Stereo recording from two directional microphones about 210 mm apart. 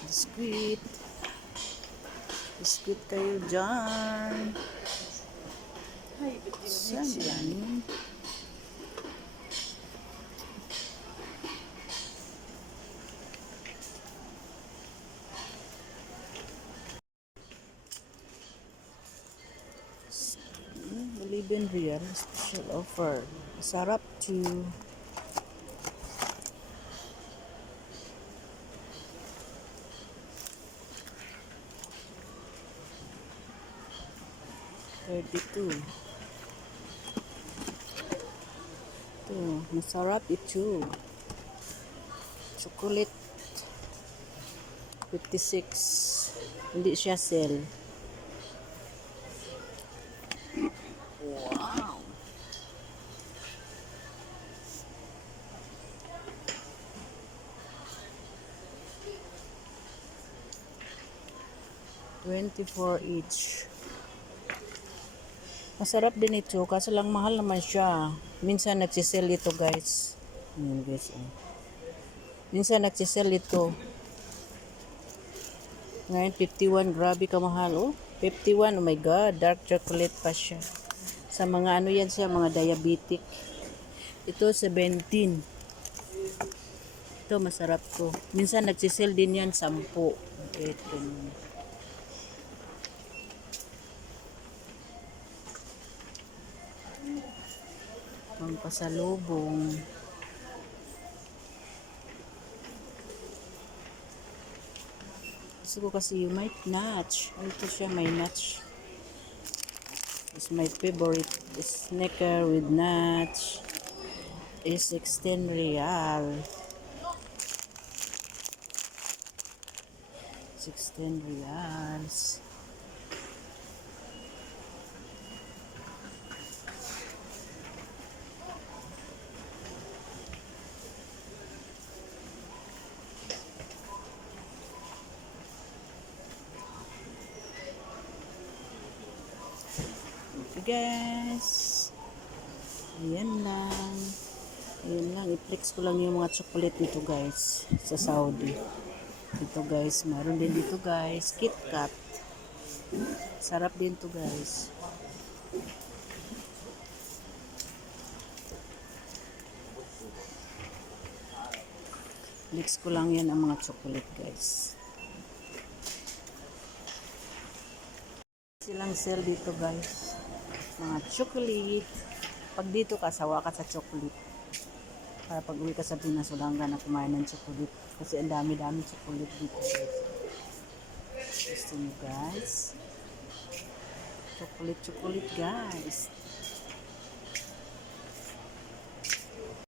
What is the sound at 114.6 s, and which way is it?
Speech, 25° left (ahead or behind).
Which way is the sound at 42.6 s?
20° left (ahead or behind).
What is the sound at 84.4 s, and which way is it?
Speech, 30° left (ahead or behind).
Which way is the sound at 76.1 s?
20° left (ahead or behind).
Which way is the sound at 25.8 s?
20° left (ahead or behind).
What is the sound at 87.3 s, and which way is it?
Speech, 35° left (ahead or behind).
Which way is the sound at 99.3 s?
20° left (ahead or behind).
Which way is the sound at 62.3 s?
15° left (ahead or behind).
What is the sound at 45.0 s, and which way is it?
A woman's voice, 15° left (ahead or behind).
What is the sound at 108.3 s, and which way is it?
Speech, 20° left (ahead or behind).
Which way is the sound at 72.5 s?
15° left (ahead or behind).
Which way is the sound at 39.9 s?
25° left (ahead or behind).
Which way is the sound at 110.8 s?
15° left (ahead or behind).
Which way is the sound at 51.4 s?
Centre (ahead or behind).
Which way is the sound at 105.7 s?
20° left (ahead or behind).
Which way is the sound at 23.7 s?
20° left (ahead or behind).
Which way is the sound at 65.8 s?
20° left (ahead or behind).